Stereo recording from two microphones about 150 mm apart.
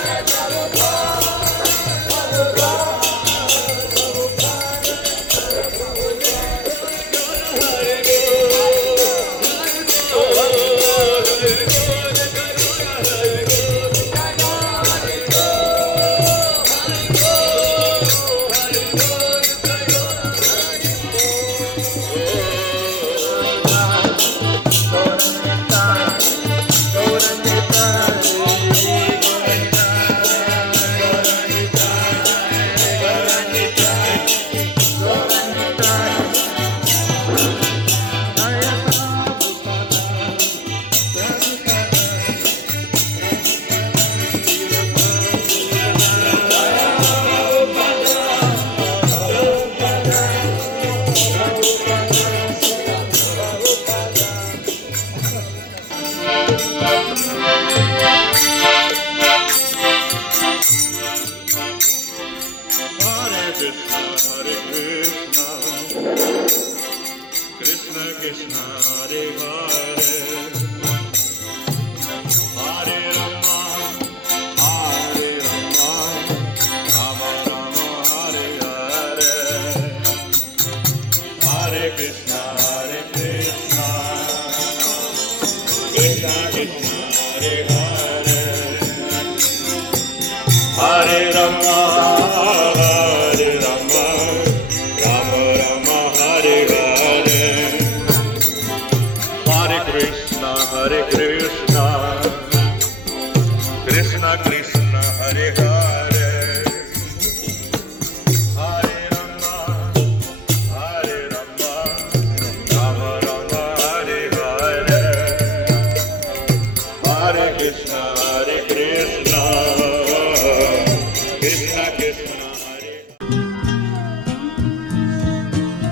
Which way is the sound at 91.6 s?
15° right (ahead or behind).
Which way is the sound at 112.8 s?
5° left (ahead or behind).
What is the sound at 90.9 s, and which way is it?
Mantra, 10° right (ahead or behind).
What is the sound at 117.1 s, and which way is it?
Music, 30° right (ahead or behind).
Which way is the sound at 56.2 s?
Centre (ahead or behind).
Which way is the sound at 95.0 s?
85° right.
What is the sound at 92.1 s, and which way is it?
Music, 35° right (ahead or behind).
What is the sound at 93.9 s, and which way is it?
Music, 70° right (ahead or behind).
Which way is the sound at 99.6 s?
Centre (ahead or behind).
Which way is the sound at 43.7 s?
80° right.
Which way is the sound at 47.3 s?
50° right (ahead or behind).